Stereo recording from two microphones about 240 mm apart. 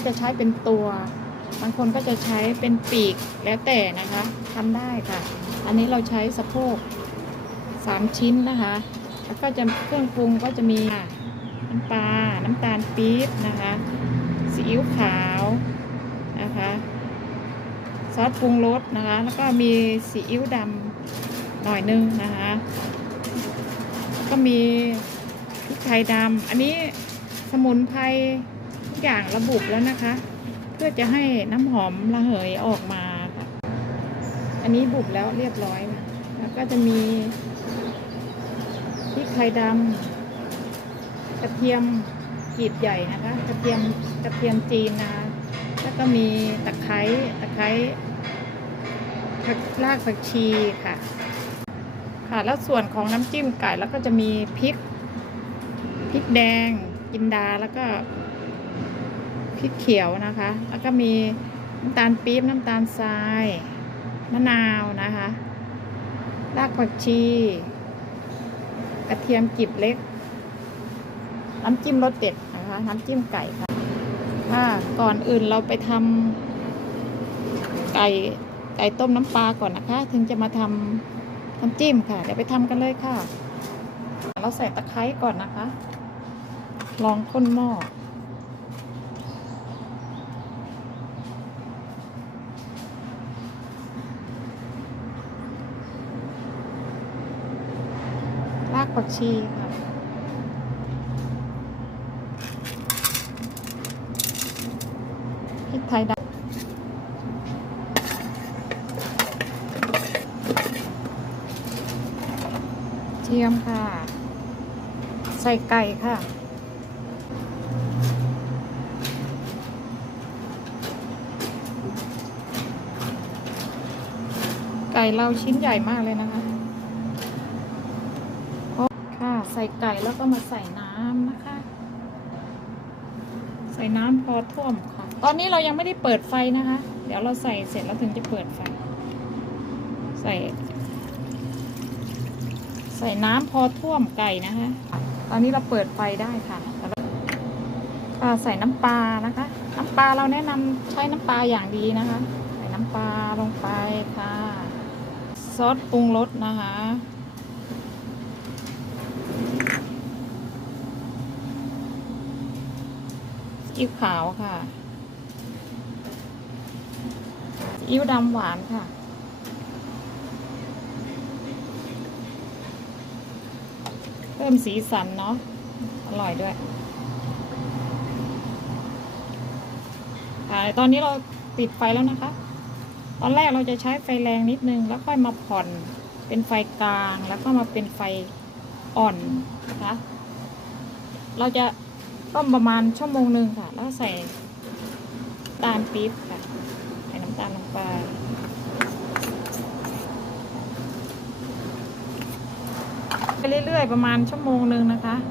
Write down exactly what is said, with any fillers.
จะใช้เป็นตัวบางคนก็จะใช้เป็นปีกแล้วแต่นะคะทำได้ค่ะอันนี้เราใช้สะโพกสามชิ้นนะคะแล้วก็จะเครื่องปรุงก็จะมีน้ำปลาน้ำตาลปี๊บนะคะซีอิ๊วขาวนะคะซอสปรุงรสนะคะแล้วก็มีซีอิ๊วดำหน่อยนึงนะคะก็มีพริกไทยดำอันนี้สมุนไพรทุกอย่างระบุแล้วนะคะเพื่อจะให้น้ำหอมระเหยออกมาค่ะอันนี้บุบแล้วเรียบร้อยนะแล้วก็จะมีพริกไทยดำกระเทียมกรีบใหญ่นะคะกระเทียมกระเทียมจีนนะคะแล้วก็มีตะไคร้ตะไคร้รากผักชีค่ะค่ะแล้วส่วนของน้ำจิ้มไก่แล้วก็จะมีพริกพริกแดงจินดาแล้วก็พริกเขียวนะคะแล้วก็มีน้ำตาลปี๊บน้ำตาลทรายมะนาวนะคะรากผักชีกระเทียมกรีบเล็กน้ำจิ้มรสเด็ดนะคะน้ำจิ้มไก่ค่ะค่ะก่อนอื่นเราไปทำไก่ไก่ต้มน้ำปลาก่อนนะคะถึงจะมาทำน้ำจิ้มค่ะเดี๋ยวไปทำกันเลยค่ะเราใส่ตะไคร้ก่อนนะคะลองก้นหม้อรากผักชีค่ะพริกไทยดำเทียมค่ะใส่ไก่ค่ะไก่เราชิ้นใหญ่มากเลยนะคะค่ะใส่ไก่แล้วก็มาใส่น้ำนะคะใส่น้ำพอท่วมค่ะตอนนี้เรายังไม่ได้เปิดไฟนะคะเดี๋ยวเราใส่เสร็จแล้วถึงจะเปิดไฟใส่ใส่น้ำพอท่วมไก่นะคะตอนนี้เราเปิดไฟได้ค่ะก็ใส่น้ำปลานะคะน้ำปลาเราแนะนำใช้น้ำปลาอย่างดีนะคะใส่น้ำปลาลงไปค่ะซอสปรุงรสนะคะซีอิ๊วขาวค่ะซีอิ๊วดำหวานค่ะเพิ่มสีสันเนาะอร่อยด้วยค่ะตอนนี้เราปิดไฟแล้วนะคะตอนแรกเราจะใช้ไฟแรงนิดนึงแล้วค่อยมาผ่อนเป็นไฟกลางแล้วก็มาเป็นไฟอ่อนนะคะเราจะต้มประมาณชั่วโมงหนึ่งค่ะแล้วใส่น้ำตาลปี๊บค่ะใส่น้ำตาลลงไปไปเรื่อยๆประมาณชั่วโมงหนึ่งนะคะ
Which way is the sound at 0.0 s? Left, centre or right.
Centre.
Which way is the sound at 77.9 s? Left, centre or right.
Left.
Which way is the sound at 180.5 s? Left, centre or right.
Left.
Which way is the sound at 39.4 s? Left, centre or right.
Left.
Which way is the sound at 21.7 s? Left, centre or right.
Left.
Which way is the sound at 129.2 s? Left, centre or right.
Centre.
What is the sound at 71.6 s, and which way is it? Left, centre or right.
A woman's voice, centre.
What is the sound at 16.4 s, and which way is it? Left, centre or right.
Vehicle, left.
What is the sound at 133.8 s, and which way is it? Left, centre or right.
A woman's voice, left.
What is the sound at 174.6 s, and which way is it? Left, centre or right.
A woman's voice, left.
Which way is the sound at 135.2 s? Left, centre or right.
Centre.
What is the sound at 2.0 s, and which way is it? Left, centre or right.
Speech, left.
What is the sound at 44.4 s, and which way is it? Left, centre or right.
Speech, left.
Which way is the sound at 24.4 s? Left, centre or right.
Left.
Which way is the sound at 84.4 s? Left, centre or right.
Centre.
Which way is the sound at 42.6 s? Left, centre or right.
Left.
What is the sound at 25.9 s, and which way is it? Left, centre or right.
Speech, left.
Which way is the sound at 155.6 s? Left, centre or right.
Left.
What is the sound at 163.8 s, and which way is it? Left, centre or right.
A woman's voice, left.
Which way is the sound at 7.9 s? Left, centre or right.
Centre.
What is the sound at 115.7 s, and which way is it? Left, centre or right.
A woman's voice, centre.